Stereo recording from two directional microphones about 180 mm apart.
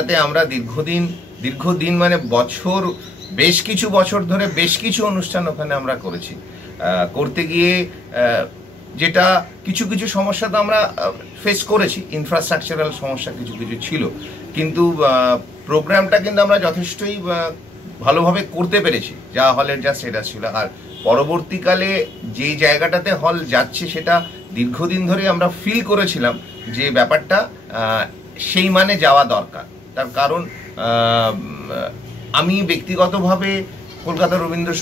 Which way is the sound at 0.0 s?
5° right (ahead or behind).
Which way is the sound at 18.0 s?
10° right (ahead or behind).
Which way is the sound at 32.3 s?
5° right (ahead or behind).